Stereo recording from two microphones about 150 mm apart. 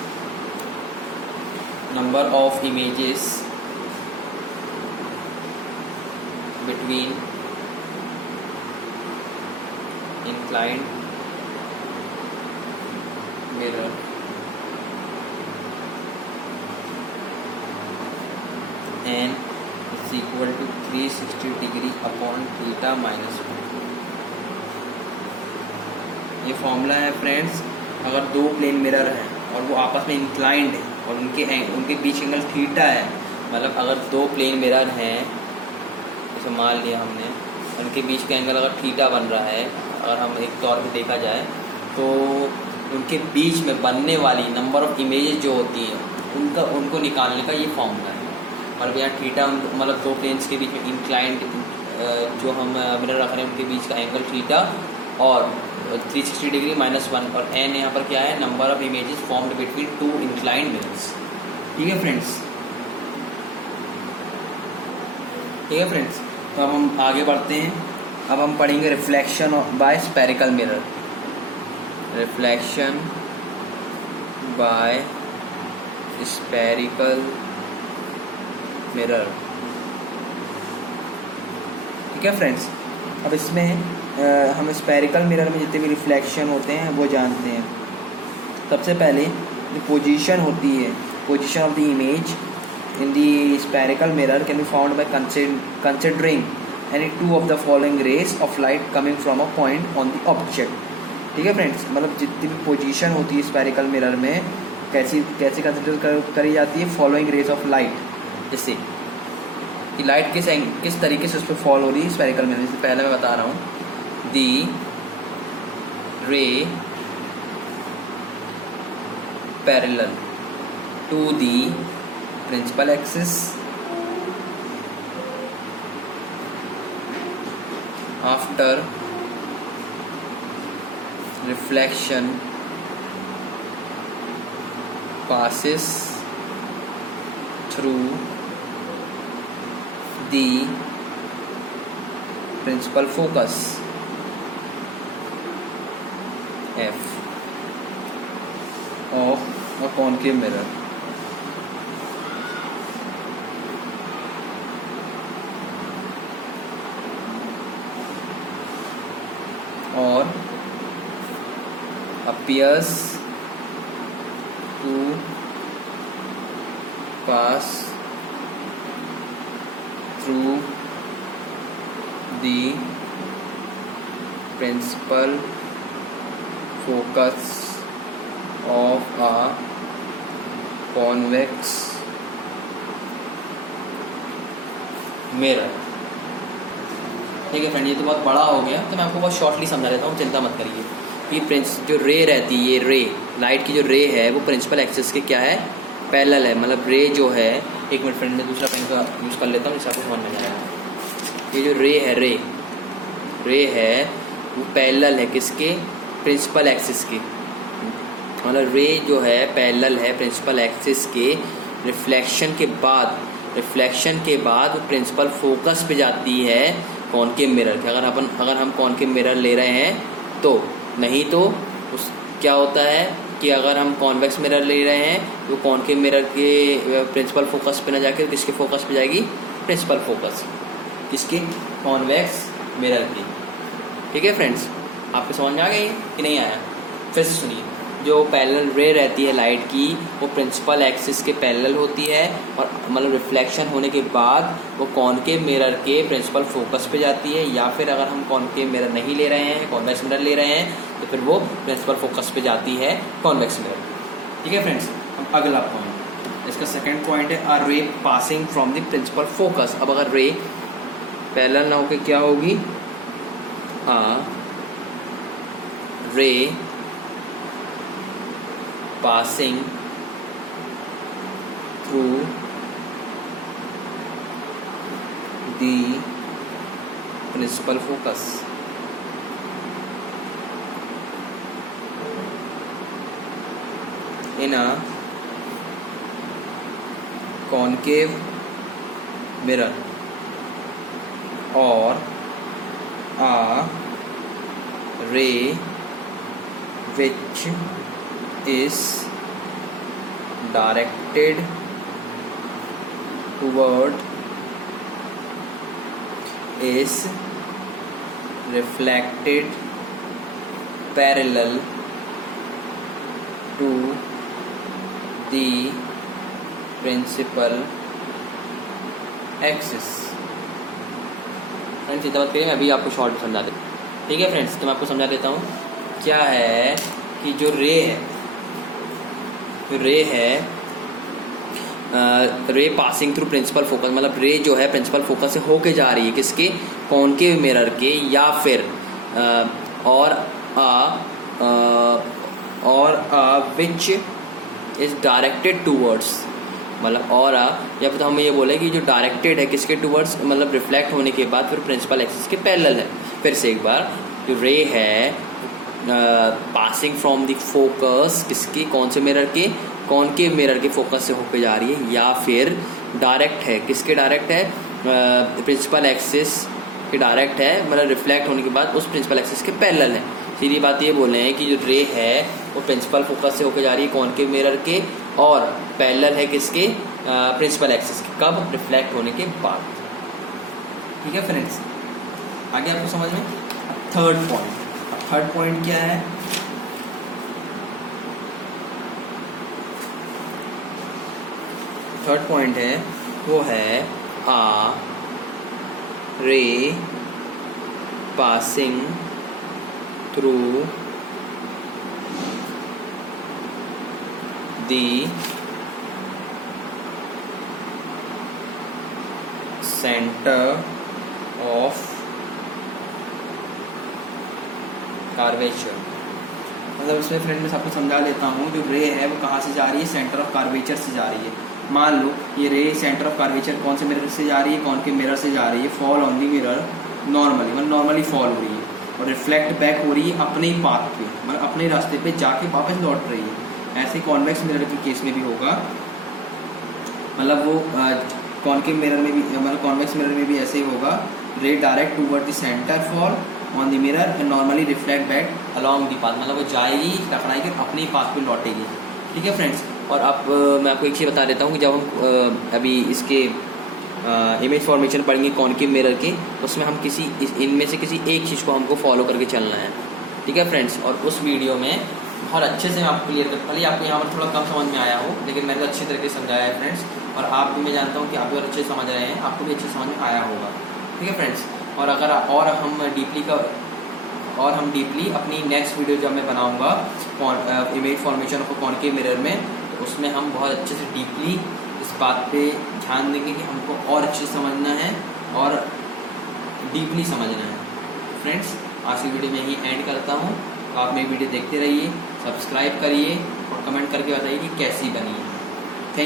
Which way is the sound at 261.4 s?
80° right.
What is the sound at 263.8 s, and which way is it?
Speech, 80° right.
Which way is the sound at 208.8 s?
65° right (ahead or behind).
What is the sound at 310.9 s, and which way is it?
Speech, 70° right (ahead or behind).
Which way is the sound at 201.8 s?
65° right (ahead or behind).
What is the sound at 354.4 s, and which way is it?
A man's voice, 60° right (ahead or behind).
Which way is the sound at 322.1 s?
35° right (ahead or behind).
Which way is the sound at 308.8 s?
65° right (ahead or behind).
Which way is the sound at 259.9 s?
70° right (ahead or behind).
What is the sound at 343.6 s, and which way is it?
Speech, 50° right (ahead or behind).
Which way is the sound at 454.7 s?
70° right (ahead or behind).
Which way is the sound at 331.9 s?
65° right (ahead or behind).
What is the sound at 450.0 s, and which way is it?
Speech, 55° right (ahead or behind).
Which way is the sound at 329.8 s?
50° right (ahead or behind).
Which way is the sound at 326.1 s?
65° right (ahead or behind).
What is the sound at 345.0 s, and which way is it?
A man's voice, 55° right (ahead or behind).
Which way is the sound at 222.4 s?
60° right (ahead or behind).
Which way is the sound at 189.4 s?
55° right (ahead or behind).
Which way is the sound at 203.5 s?
60° right (ahead or behind).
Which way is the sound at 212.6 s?
65° right (ahead or behind).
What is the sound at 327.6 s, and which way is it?
Speech, 50° right (ahead or behind).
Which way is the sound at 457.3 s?
70° right (ahead or behind).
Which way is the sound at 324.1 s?
45° right (ahead or behind).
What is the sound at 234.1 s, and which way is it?
Speech, 60° right (ahead or behind).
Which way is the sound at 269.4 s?
65° right (ahead or behind).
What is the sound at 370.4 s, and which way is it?
A man's voice, 60° right (ahead or behind).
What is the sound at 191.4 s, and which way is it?
A man's voice, 70° right (ahead or behind).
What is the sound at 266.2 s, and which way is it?
Speech, 65° right (ahead or behind).